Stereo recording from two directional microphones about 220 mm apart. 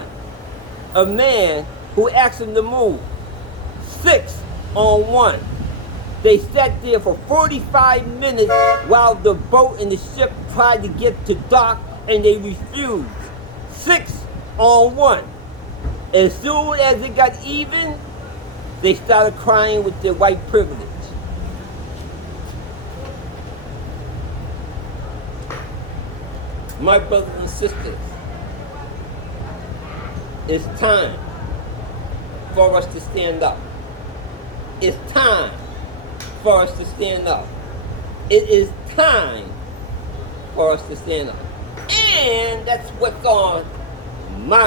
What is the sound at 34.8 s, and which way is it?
A man's voice, 25° right (ahead or behind).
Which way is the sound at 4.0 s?
25° right (ahead or behind).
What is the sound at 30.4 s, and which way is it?
A man's voice, 20° right (ahead or behind).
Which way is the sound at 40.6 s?
25° right (ahead or behind).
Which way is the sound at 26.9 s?
25° right (ahead or behind).